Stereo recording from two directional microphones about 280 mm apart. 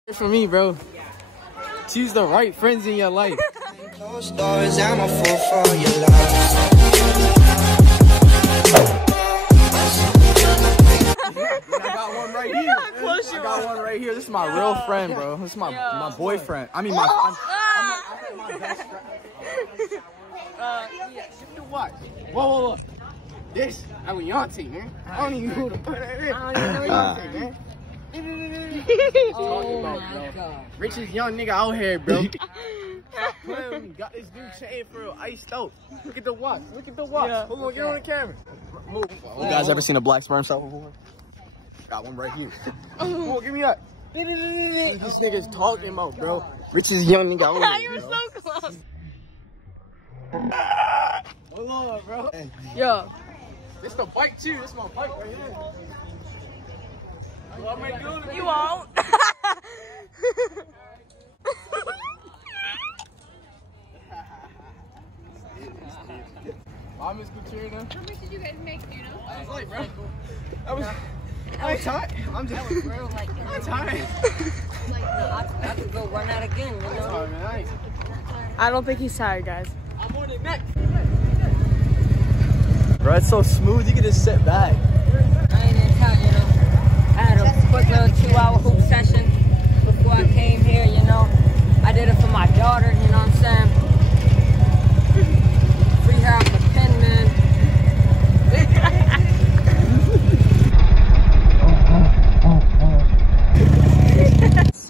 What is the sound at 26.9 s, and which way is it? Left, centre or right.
A man's voice, centre.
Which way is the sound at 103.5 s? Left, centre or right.
Centre.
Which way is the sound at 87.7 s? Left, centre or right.
Centre.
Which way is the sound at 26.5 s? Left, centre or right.
Centre.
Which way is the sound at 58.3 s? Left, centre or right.
Centre.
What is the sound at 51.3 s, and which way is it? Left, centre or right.
Speech, centre.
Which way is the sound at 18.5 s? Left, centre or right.
Centre.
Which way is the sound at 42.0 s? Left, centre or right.
Centre.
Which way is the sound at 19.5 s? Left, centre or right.
Centre.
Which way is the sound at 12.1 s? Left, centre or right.
Centre.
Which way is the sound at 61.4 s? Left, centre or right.
Centre.